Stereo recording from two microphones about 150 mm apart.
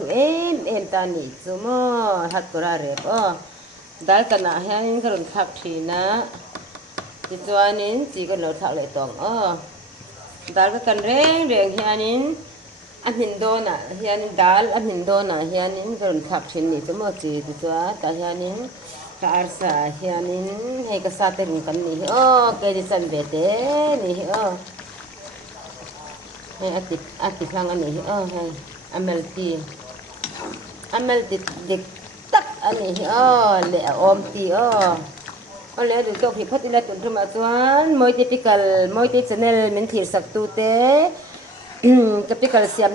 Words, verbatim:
em em ta nị chú mò hạt bò ra rệp ó đái cả nã hay cái lần thạc thì ná thì cho nên chỉ có nấu thạc lại tổng ó đái cái cần rèn rèn hay nên anh hình đô nè hay nên đái anh hình đô nè hay nên cái lần thạc thì nị chú mò chỉ thì cho ta hay nên cái arsa hay nên hay cái sát tên cần nị ó cái đi săn về thế nị ó hay ati ati lang ani ó hay amelti amelti dik tak ani ó le om ti ó ó le du tok hi phati la tun thuma chuan moi typical moi te channel min thir sak tu te typical siam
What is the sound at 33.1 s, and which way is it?
Speech, 25° right (ahead or behind).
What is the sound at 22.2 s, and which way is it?
Speech, 25° right (ahead or behind).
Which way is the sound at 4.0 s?
45° right (ahead or behind).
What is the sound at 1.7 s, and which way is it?
Speech, 15° right (ahead or behind).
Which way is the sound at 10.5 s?
50° right (ahead or behind).